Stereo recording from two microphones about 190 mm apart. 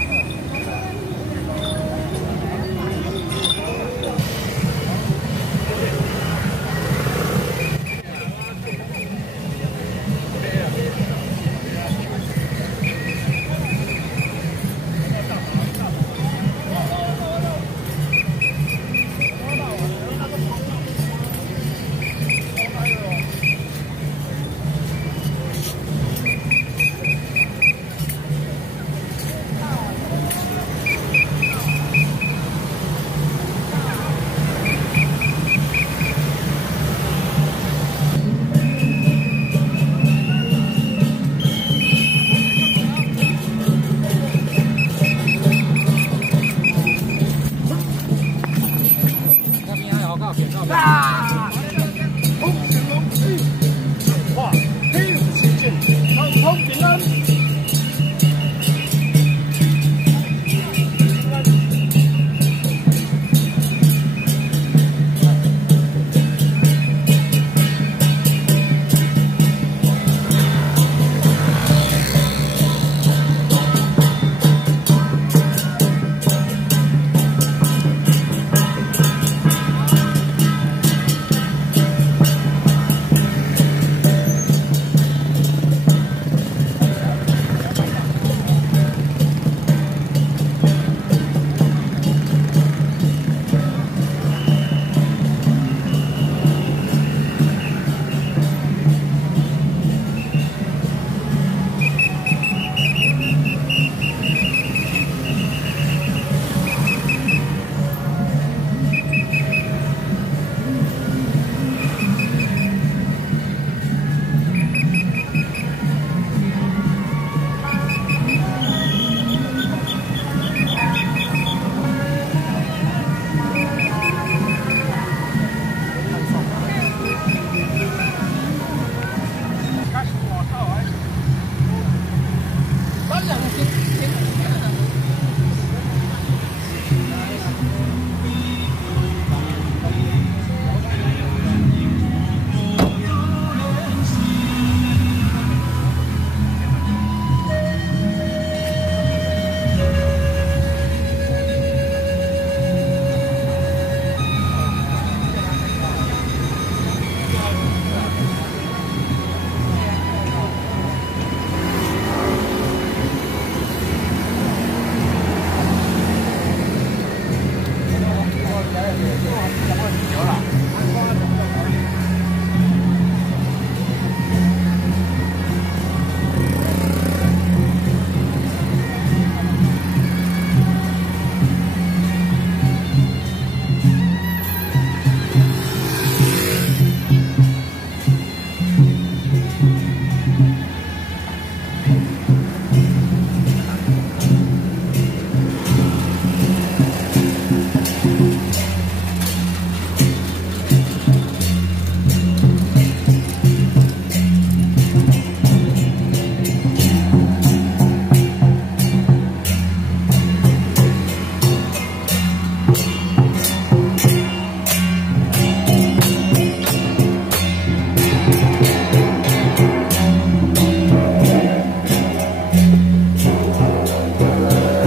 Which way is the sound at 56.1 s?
25° left (ahead or behind).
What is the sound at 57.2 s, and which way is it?
Music, 55° right (ahead or behind).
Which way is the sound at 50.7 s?
10° right (ahead or behind).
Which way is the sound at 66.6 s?
45° right (ahead or behind).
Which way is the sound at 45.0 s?
5° left (ahead or behind).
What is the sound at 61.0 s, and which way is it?
Music, 55° right (ahead or behind).